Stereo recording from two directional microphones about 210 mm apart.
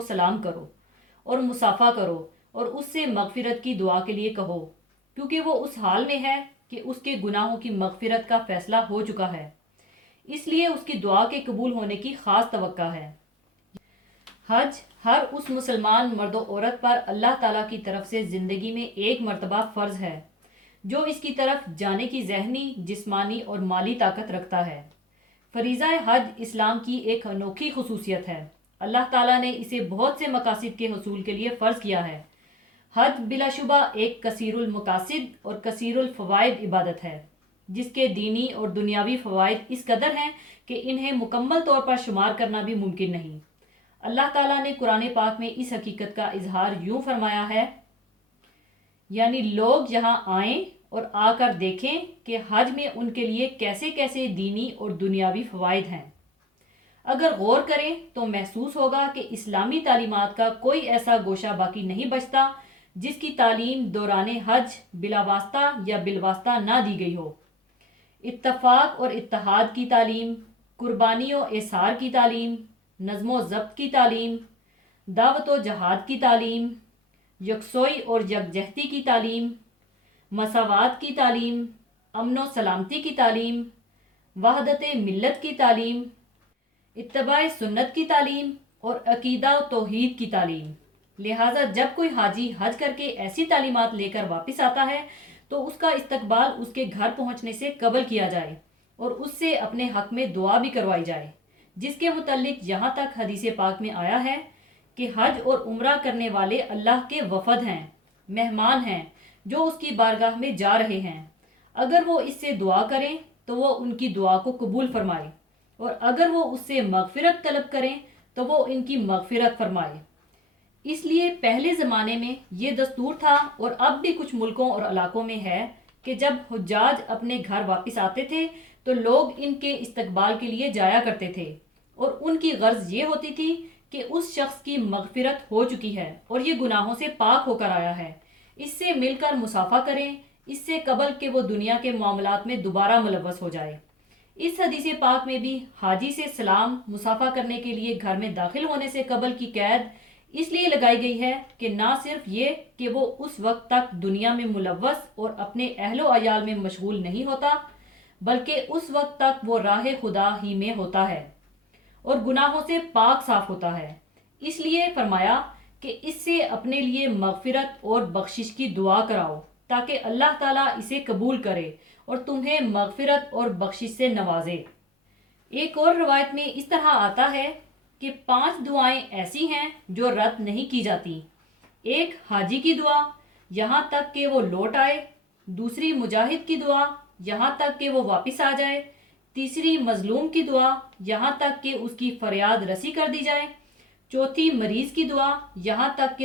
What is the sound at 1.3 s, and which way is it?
Speech, 40° right (ahead or behind).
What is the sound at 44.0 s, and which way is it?
A woman's voice, 40° right (ahead or behind).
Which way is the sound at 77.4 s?
40° right (ahead or behind).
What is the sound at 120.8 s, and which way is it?
A woman's voice, 40° right (ahead or behind).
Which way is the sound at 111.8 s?
40° right (ahead or behind).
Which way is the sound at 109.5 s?
40° right (ahead or behind).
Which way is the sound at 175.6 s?
40° right (ahead or behind).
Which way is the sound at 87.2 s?
40° right (ahead or behind).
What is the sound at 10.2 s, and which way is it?
Speech, 40° right (ahead or behind).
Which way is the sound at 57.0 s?
40° right (ahead or behind).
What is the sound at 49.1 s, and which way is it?
A woman's voice, 40° right (ahead or behind).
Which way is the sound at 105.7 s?
40° right (ahead or behind).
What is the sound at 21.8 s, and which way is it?
A woman's voice, 40° right (ahead or behind).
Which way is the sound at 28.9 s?
40° right (ahead or behind).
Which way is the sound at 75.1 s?
40° right (ahead or behind).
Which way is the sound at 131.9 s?
40° right (ahead or behind).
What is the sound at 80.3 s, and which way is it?
Speech, 35° right (ahead or behind).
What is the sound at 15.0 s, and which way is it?
Speech, 40° right (ahead or behind).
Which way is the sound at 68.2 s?
40° right (ahead or behind).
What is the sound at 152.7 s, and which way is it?
Speech, 40° right (ahead or behind).